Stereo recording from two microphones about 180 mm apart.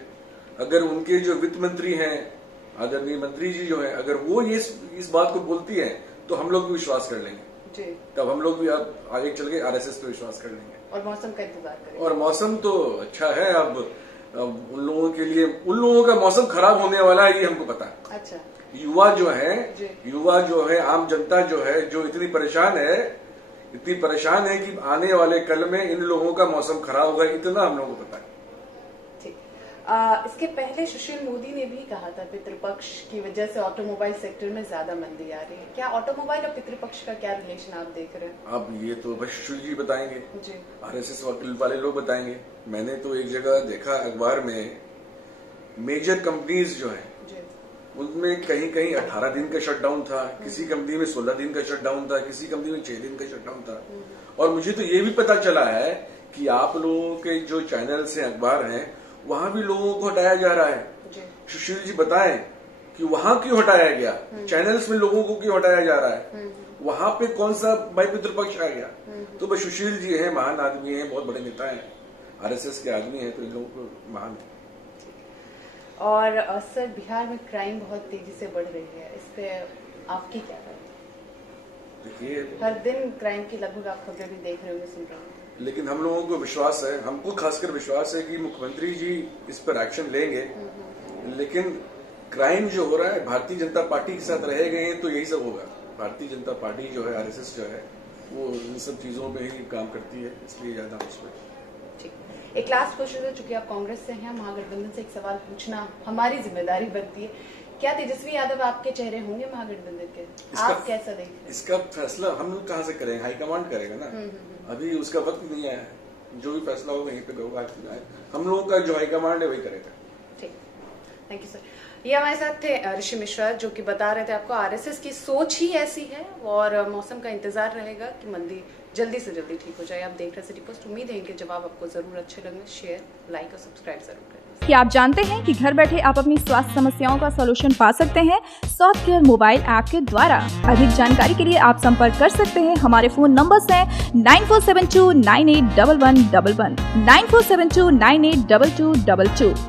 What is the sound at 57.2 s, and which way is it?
Speech, 10° right (ahead or behind).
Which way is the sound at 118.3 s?
20° right (ahead or behind).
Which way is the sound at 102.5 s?
10° left (ahead or behind).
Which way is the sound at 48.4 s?
15° right (ahead or behind).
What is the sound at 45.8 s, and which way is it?
Speech, 15° right (ahead or behind).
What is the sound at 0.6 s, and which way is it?
A man's voice, 15° right (ahead or behind).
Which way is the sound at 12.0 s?
15° right (ahead or behind).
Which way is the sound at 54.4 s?
15° right (ahead or behind).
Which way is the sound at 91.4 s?
20° right (ahead or behind).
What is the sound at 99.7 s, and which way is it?
Speech, 15° right (ahead or behind).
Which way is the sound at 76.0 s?
15° left (ahead or behind).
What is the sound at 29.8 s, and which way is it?
A woman's voice, 15° left (ahead or behind).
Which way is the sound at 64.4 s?
15° right (ahead or behind).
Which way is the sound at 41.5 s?
10° right (ahead or behind).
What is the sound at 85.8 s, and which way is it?
Speech, 15° right (ahead or behind).